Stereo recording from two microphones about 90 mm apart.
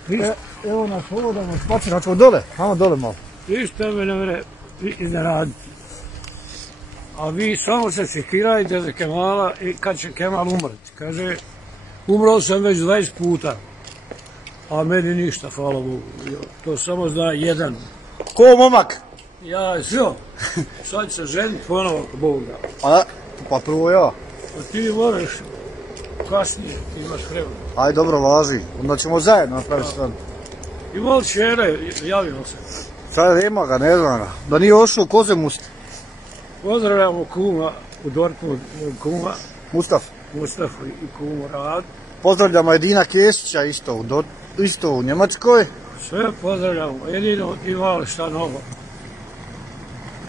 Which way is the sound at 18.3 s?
85° left.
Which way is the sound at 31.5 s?
25° left (ahead or behind).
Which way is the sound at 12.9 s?
20° left (ahead or behind).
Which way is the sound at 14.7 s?
30° left (ahead or behind).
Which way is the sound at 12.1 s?
40° left (ahead or behind).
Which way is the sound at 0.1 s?
25° left (ahead or behind).